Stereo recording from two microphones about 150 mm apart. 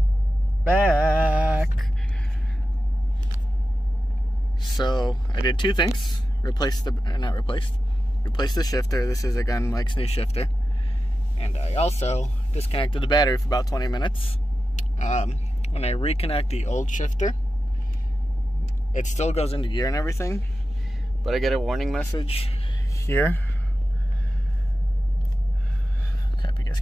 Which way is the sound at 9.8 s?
40° left (ahead or behind).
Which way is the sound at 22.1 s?
40° left (ahead or behind).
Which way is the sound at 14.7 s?
50° left (ahead or behind).